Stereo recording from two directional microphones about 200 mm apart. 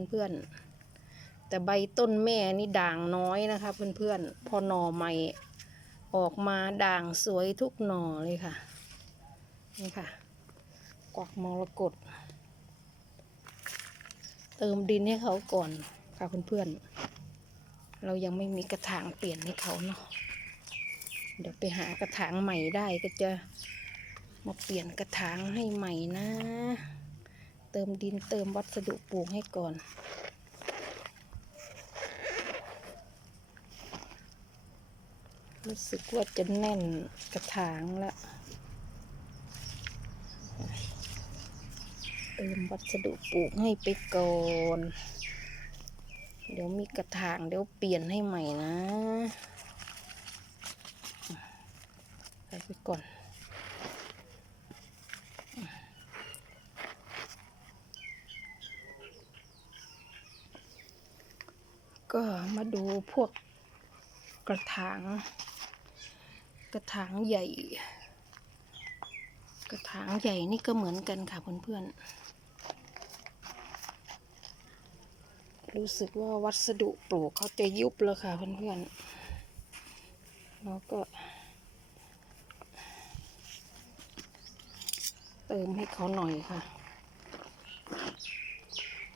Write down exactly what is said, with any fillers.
เพื่อนแต่ใบต้นแม่นี่ด่างน้อยนะคะเพื่อนๆพอหน่อใหม่ออกมาด่างสวยทุกหน่อเลยค่ะนี่ค่ะกวักมรกตเติมดินให้เขาก่อนค่ะเพื่อนๆเรายังไม่มีกระถางเปลี่ยนให้เขาเนาะเดี๋ยวไปหากระถางใหม่ได้ก็จะมาเปลี่ยนกระถางให้ใหม่นะเติมดินเติมวัสดุปลูกให้ก่อนรู้สึกว่าจะแน่นกระถางแล้วเติมวัสดุปลูกให้ไปก่อนเดี๋ยวมีกระถางเดี๋ยวเปลี่ยนให้ใหม่นะใส่ไปก่อนก็มาดูพวกกระถางกระถางใหญ่กระถางใหญ่นี่ก็เหมือนกันค่ะเพื่อนๆรู้สึกว่าวัสดุปลูกเขาจะยุบแล้วค่ะเพื่อนๆแล้วก็เติมให้เขาหน่อยค่ะ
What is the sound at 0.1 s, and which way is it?
A woman's voice, centre (ahead or behind).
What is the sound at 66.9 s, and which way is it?
A woman's voice, 5° left (ahead or behind).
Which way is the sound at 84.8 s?
15° right (ahead or behind).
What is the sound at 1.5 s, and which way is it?
A woman's voice, centre (ahead or behind).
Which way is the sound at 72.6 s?
30° right (ahead or behind).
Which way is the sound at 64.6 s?
Centre (ahead or behind).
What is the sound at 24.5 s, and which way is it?
Speech, centre (ahead or behind).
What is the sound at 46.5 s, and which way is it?
Speech, centre (ahead or behind).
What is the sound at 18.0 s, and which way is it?
A woman's voice, centre (ahead or behind).